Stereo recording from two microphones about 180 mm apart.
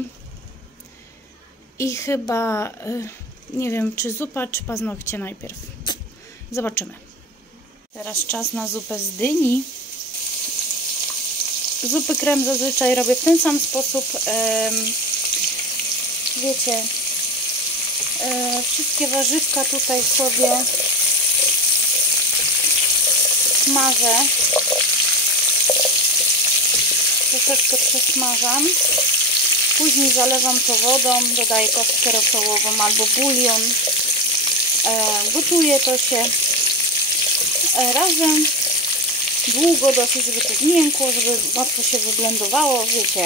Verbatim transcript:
I chyba, nie wiem, czy zupa, czy paznokcie najpierw. Zobaczymy. Teraz czas na zupę z dyni. Zupy krem zazwyczaj robię w ten sam sposób. Wiecie, wszystkie warzywka tutaj sobie smażę. Troszeczkę przesmażam. Później zalewam to wodą, dodaję kostkę rosołową albo bulion. Gotuję to się razem długo, dosyć, żeby to zmiękło, żeby łatwo się wyblendowało, wiecie.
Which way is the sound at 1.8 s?
15° left (ahead or behind).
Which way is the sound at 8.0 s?
15° left (ahead or behind).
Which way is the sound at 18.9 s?
Centre (ahead or behind).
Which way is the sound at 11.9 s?
5° left (ahead or behind).